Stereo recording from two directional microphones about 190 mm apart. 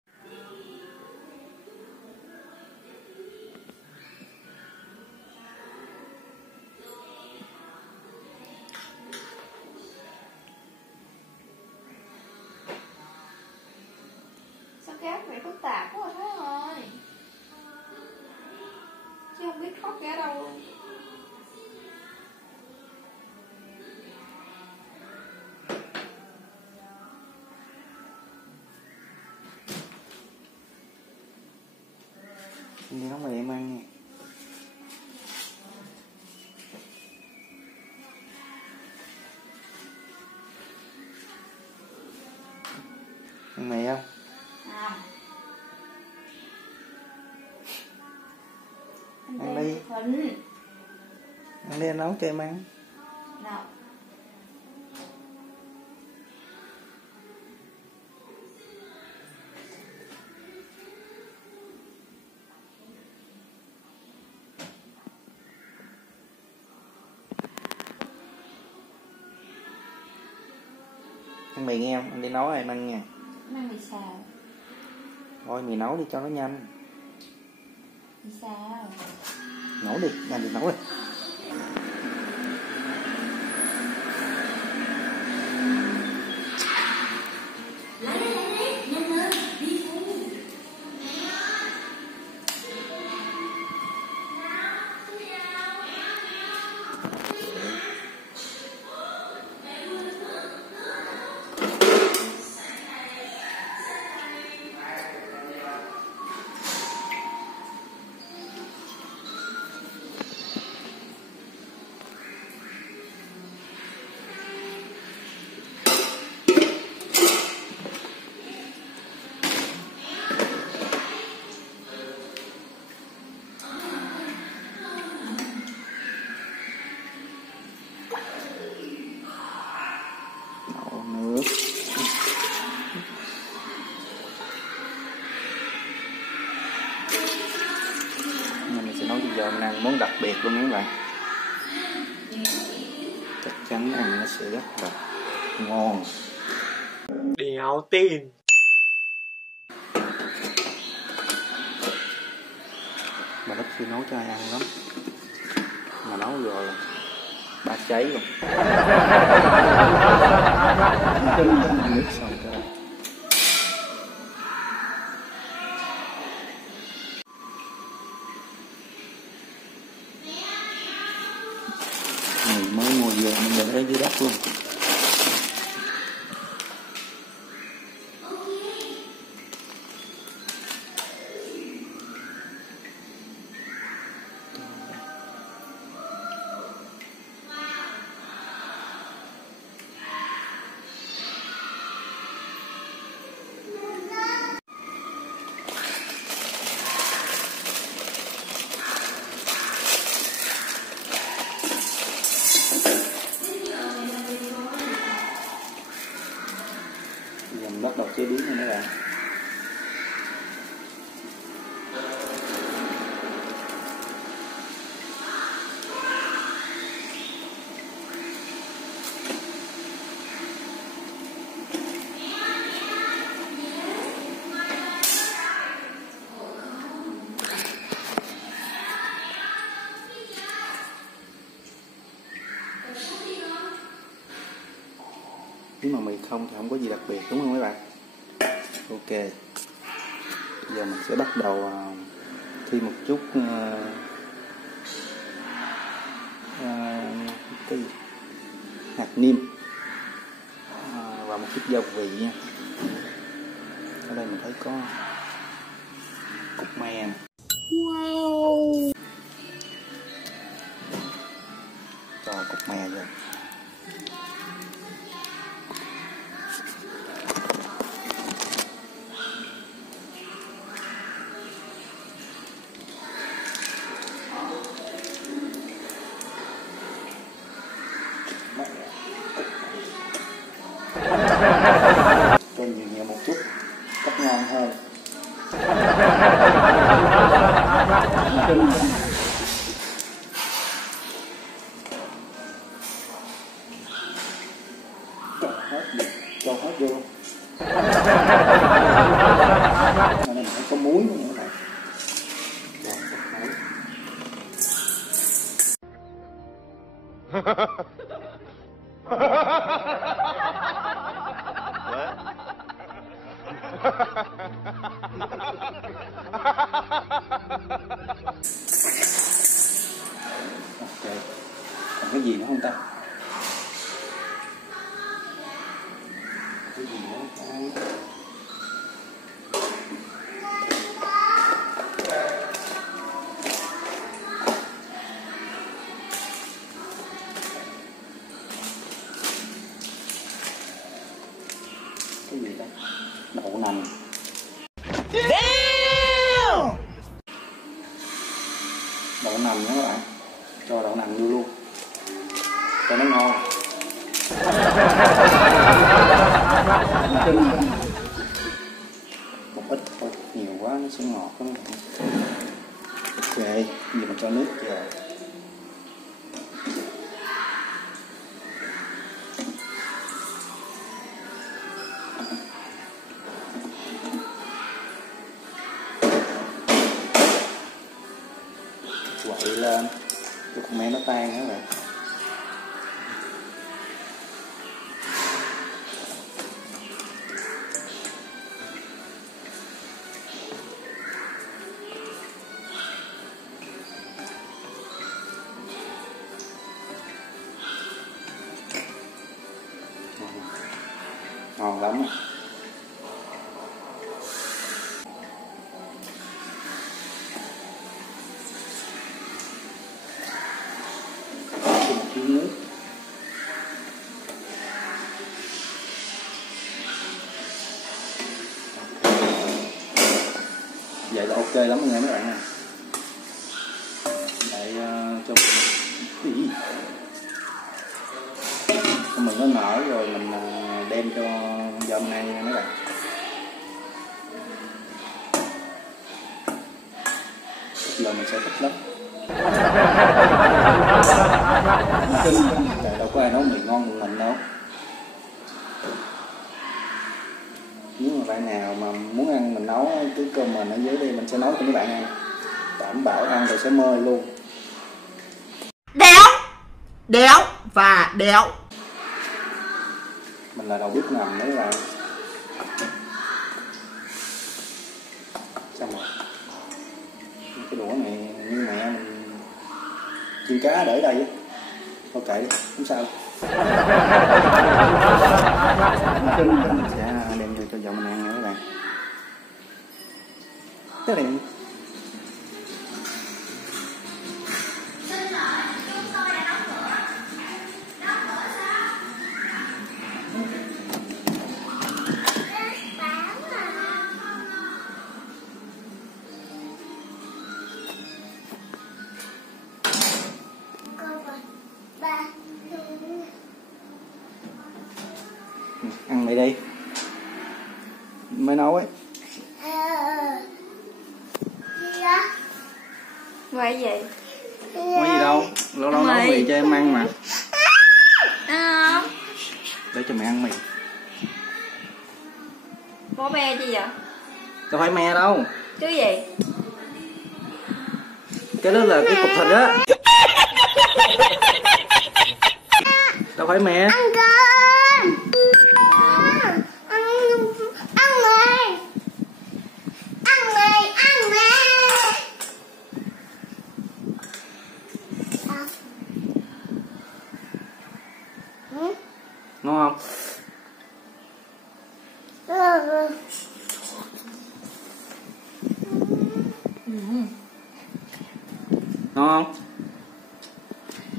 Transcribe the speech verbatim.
Sao gác vậy phức tạp quá rồi Thái ơi. Chứ không biết khóc ra đâu luôn. Đi không mày em ăn nha. Ăn mì không? Không. Ăn đi. Ăn đi, anh nấu cho em ăn. Nào. Ăn mì nghe không? Anh đi nấu rồi em ăn nha. Ăn mì xào. Thôi mì nấu đi cho nó nhanh. Mì xào. Nấu đi, nhanh thì nấu đi. Giờ mình ăn món đặc biệt luôn các bạn. Chắc chắn ăn nó sẽ rất là ngon. Đéo tin. Bà Bích chưa nấu cho ai ăn lắm. Mà nấu rồi là ba cháy luôn. Nước xong cho mới mua về mình để ở dưới đất luôn. Bắt đầu chế biến rồi các bạn. Nếu mà mì không thì không có gì đặc biệt đúng không các bạn? Ok. Bây giờ mình sẽ bắt đầu uh, thêm một chút uh, uh, cái gì? Hạt niêm uh, và một chút gia vị nha. Ở đây mình thấy có cục me. Wow. Cho cục me vô. Cho nhiều nhiều một chút, cách ngon hơn. Cho hết đi, cho hết vô. Mà mình phải có muối nữa này. Ok, còn cái gì nữa không ta? Cái gì nữa ta? Cái gì đó? Đậu nành. Damn! Đậu nành nữa các bạn. Cho đậu nành vô luôn cho nó ngon. Một ít thôi, nhiều quá nó sẽ ngọt lắm. Ok, giờ mình cho nước vào. Quậy lên cho con men nó tan hết rồi. Ngon lắm. Nước vậy là ok lắm nha mấy bạn nha. Để uh, cho mình mình nó nở rồi mình uh, đem cho dơm này nha mấy bạn. Giờ mình sẽ thích lắm. Đâu có ai nấu mì ngon bằng mình đâu. Nếu mà bạn nào mà muốn ăn mình nấu cái cơm mình ở dưới đây mình sẽ nấu cho mấy bạn ăn, đảm bảo ăn rồi sẽ mơi luôn. Đéo đéo và đéo. Mình là đầu bếp ngầm đấy các bạn. Xong rồi. Cái đũa này như mẹ mình chiên cá để đây á. Thôi kệ đi, không sao. Mình sẽ đem vô cho vợ mình ăn nha các bạn. Tới đây. Ăn mày đi mới nấu ấy. Quay gì? Quay gì đâu, lâu lâu nấu mì cho em ăn mà. À. Để cho mẹ ăn mì. Bố me chi vậy? Đâu phải me đâu. Chứ gì? Cái đó là cái cục thịt á. Đâu phải me. Ăn cơm. Ăn ăn mì. Ăn mì, ăn mì. Ừ. Ngon không? Ừ. Ừ. Ngon không?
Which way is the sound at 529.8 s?
Centre (ahead or behind).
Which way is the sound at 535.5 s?
45° left (ahead or behind).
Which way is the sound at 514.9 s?
Centre (ahead or behind).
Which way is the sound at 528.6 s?
5° left (ahead or behind).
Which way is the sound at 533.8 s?
5° left (ahead or behind).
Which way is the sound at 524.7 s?
Centre (ahead or behind).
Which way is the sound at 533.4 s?
5° right (ahead or behind).